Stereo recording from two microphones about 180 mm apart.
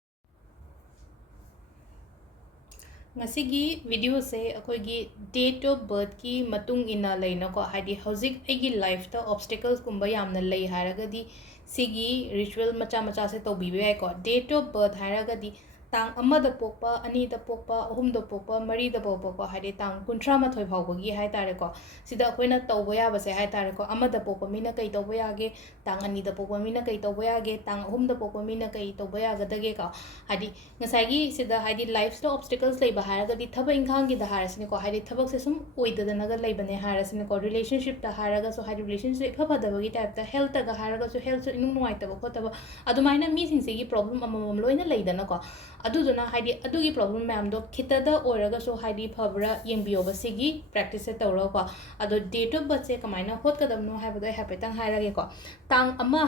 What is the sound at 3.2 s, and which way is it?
A woman's voice, 45° left (ahead or behind).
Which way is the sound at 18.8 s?
40° left (ahead or behind).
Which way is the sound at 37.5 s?
40° left (ahead or behind).